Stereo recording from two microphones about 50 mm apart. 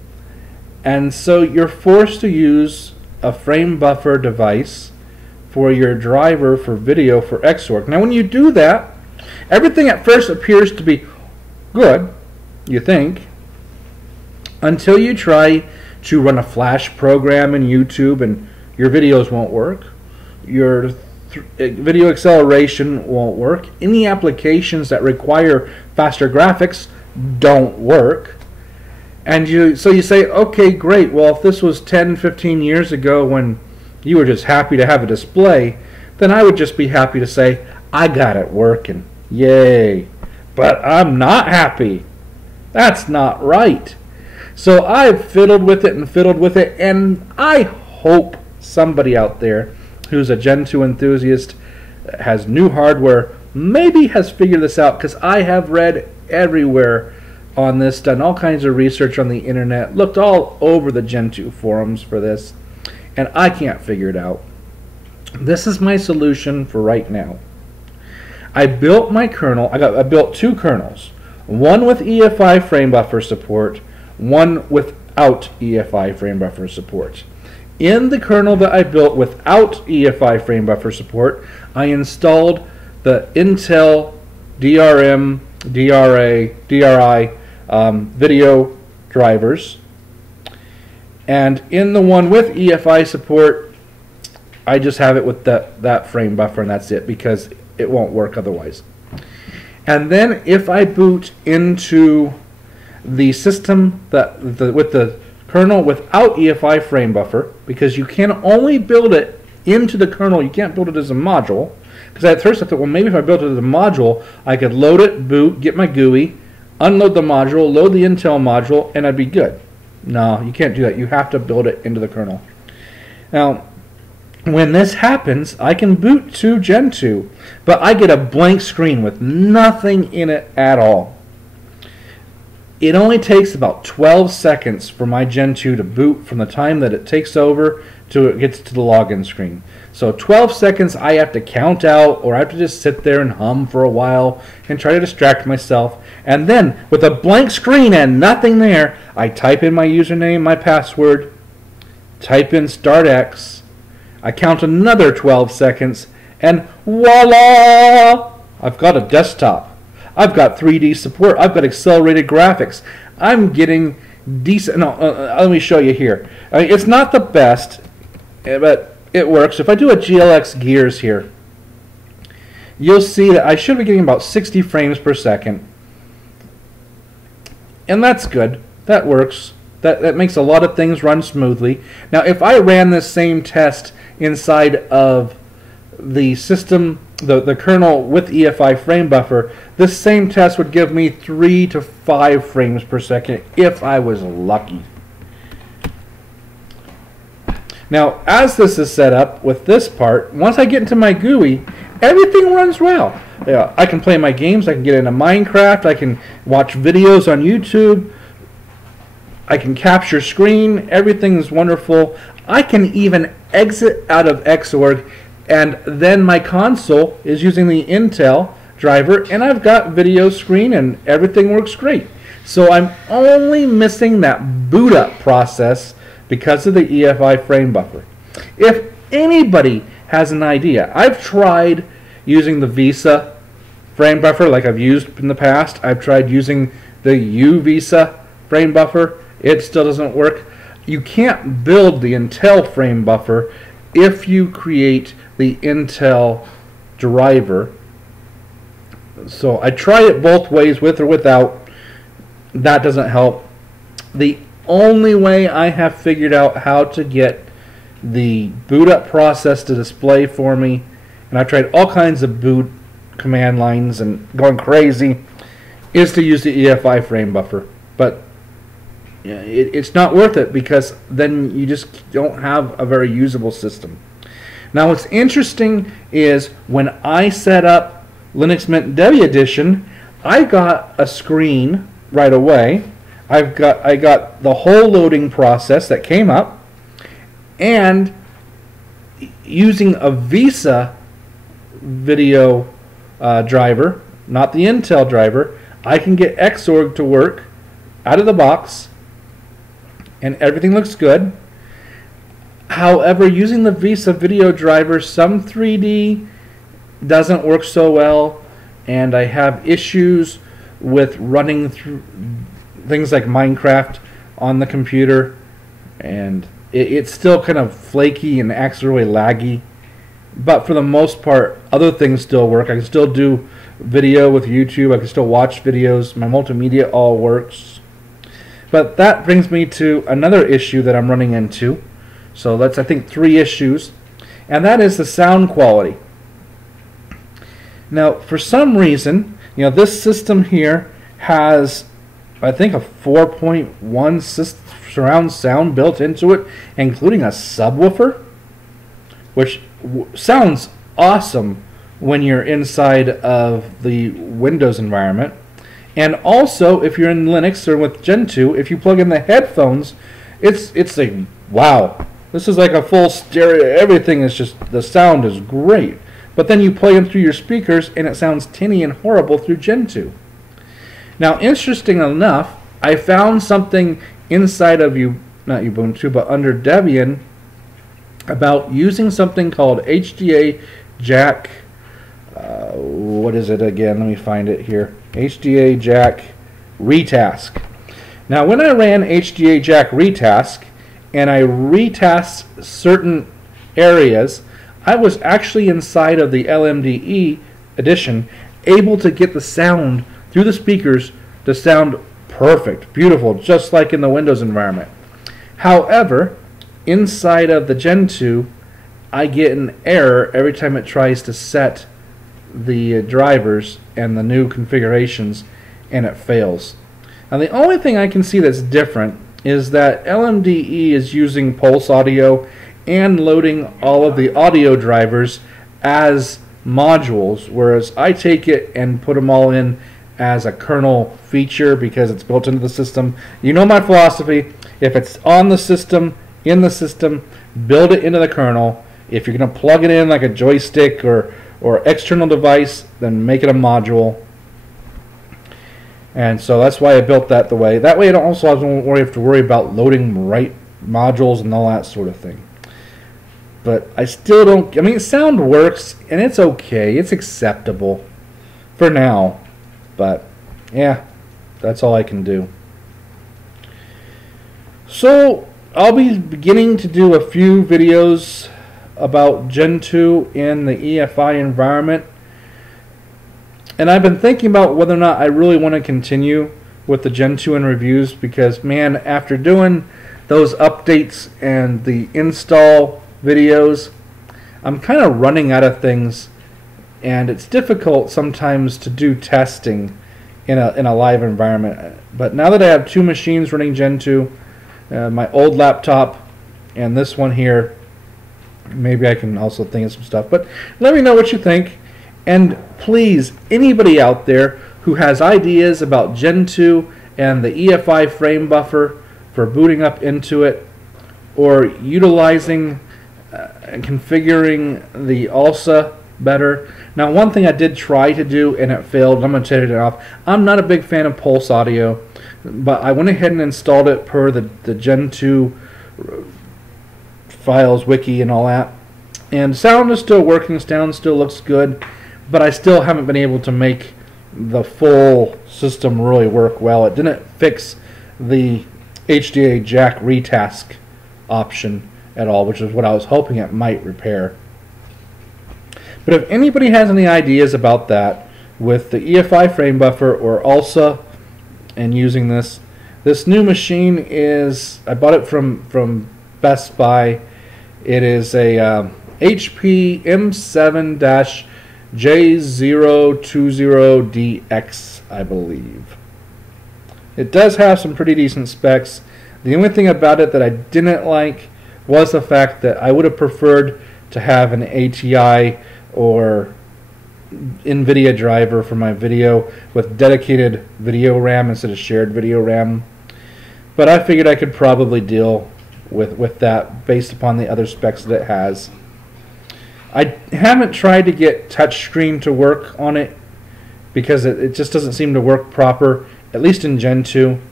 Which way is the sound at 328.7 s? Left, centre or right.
Centre.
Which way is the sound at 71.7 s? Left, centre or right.
Centre.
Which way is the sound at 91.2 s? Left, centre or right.
Centre.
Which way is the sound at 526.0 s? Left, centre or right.
Right.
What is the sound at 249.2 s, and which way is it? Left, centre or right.
A man's voice, centre.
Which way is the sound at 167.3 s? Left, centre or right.
Centre.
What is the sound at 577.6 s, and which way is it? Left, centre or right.
Speech, centre.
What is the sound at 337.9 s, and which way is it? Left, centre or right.
Speech, centre.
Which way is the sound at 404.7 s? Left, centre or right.
Centre.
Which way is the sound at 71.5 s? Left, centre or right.
Right.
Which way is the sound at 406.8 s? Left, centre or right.
Centre.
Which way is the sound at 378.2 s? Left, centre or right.
Centre.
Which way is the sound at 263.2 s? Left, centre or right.
Centre.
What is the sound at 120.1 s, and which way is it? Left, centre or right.
Speech, centre.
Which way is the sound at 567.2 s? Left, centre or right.
Centre.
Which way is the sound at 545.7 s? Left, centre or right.
Centre.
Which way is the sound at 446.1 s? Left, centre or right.
Centre.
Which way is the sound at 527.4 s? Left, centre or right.
Centre.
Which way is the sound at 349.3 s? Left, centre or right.
Centre.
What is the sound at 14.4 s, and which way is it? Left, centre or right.
Speech, centre.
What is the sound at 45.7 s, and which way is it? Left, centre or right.
Speech, centre.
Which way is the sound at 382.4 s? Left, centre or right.
Centre.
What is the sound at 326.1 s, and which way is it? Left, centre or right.
A man's voice, centre.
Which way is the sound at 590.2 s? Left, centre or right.
Centre.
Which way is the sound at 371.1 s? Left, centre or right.
Centre.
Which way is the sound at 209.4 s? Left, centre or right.
Centre.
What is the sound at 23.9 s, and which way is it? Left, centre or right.
Speech, centre.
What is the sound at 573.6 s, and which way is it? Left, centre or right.
Speech, centre.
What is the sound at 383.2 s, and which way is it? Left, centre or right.
Speech, centre.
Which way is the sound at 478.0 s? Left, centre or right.
Centre.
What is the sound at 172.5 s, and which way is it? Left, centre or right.
Speech, centre.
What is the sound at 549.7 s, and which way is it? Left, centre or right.
A man's voice, centre.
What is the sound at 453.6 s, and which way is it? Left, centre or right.
Speech, centre.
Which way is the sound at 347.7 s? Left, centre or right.
Centre.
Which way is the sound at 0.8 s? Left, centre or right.
Centre.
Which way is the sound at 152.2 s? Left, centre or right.
Centre.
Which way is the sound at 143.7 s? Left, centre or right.
Centre.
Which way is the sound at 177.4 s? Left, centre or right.
Centre.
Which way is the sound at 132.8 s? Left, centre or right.
Centre.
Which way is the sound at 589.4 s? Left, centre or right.
Centre.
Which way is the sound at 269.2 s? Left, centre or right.
Centre.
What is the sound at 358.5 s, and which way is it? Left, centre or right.
Speech, centre.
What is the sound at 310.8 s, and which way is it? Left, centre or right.
Speech, centre.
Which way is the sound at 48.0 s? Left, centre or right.
Centre.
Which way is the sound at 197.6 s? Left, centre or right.
Centre.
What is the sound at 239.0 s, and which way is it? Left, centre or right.
A man's voice, centre.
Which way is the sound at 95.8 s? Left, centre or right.
Centre.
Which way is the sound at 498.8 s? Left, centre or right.
Centre.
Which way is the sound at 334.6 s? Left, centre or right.
Centre.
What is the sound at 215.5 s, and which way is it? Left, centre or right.
A man's voice, centre.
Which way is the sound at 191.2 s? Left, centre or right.
Centre.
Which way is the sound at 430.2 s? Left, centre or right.
Centre.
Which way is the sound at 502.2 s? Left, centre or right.
Centre.